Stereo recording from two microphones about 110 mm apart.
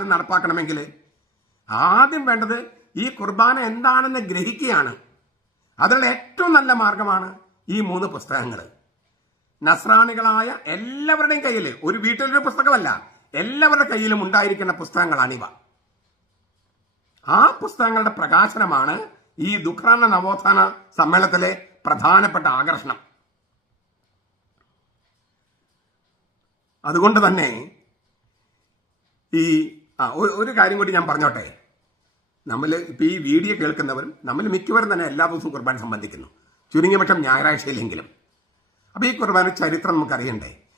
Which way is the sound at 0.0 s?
25° left (ahead or behind).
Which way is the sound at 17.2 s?
30° left (ahead or behind).